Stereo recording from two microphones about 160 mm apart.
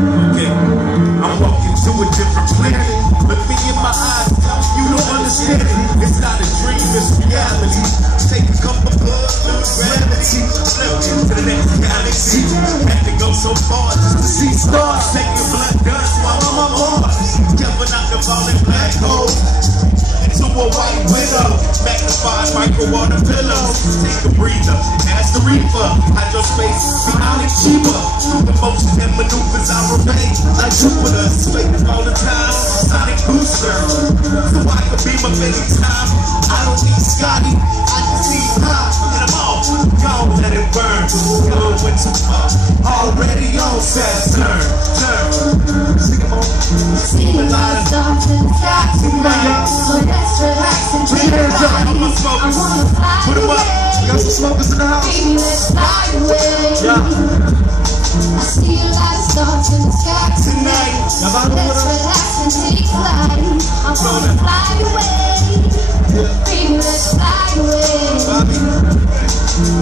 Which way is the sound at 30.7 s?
20° right (ahead or behind).